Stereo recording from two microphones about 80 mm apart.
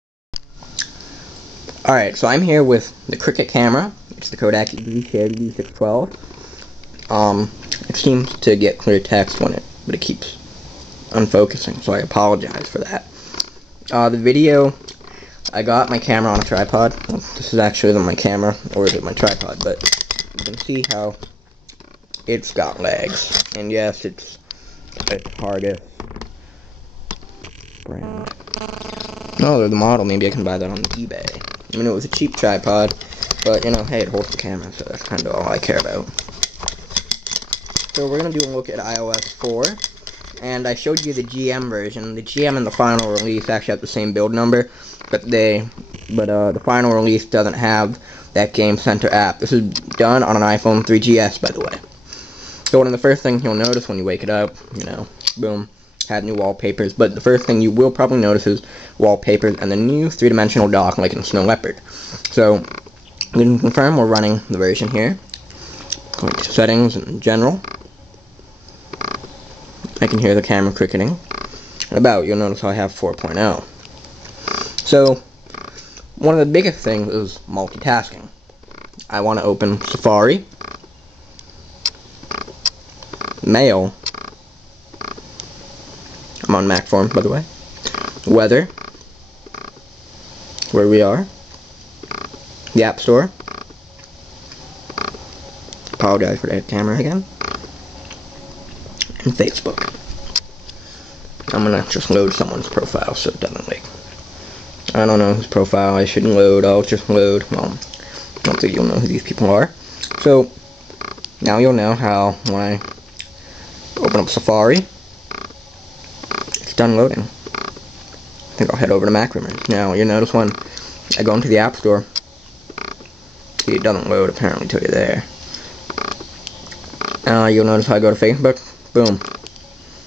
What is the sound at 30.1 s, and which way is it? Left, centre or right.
Speech, left.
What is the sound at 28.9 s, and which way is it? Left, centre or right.
Purr, centre.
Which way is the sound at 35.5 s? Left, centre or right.
Right.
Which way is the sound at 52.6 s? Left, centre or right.
Centre.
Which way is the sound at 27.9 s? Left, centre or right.
Centre.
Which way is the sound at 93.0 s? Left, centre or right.
Right.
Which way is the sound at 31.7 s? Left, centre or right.
Right.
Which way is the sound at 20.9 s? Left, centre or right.
Right.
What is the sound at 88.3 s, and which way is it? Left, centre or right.
Speech, centre.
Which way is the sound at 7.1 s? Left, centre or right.
Right.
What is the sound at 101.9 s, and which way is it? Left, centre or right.
Speech, centre.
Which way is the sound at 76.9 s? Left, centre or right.
Right.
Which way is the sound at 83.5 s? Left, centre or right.
Right.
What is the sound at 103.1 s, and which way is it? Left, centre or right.
Speech, centre.